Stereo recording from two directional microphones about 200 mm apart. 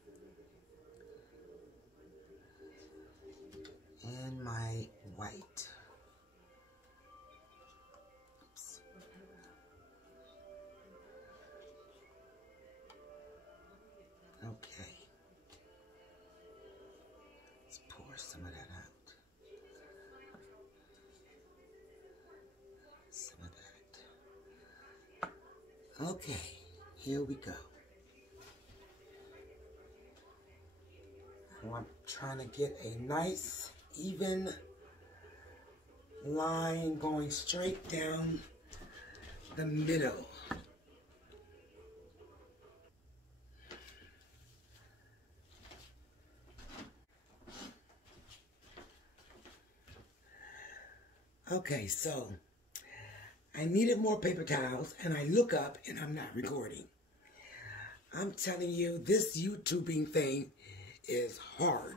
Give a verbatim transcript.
And my white. Oops. Okay. Let's pour some of that out. Some of that. Okay, here we go. I'm trying to get a nice, even line going straight down the middle. Okay, so I needed more paper towels, and I look up and I'm not recording. I'm telling you, this YouTubing thing is hard.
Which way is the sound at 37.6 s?
35° left (ahead or behind).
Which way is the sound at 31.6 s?
5° left (ahead or behind).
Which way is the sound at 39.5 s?
55° left (ahead or behind).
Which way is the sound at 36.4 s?
20° left (ahead or behind).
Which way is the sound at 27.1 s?
20° left (ahead or behind).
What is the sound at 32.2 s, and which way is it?
Speech, 15° left (ahead or behind).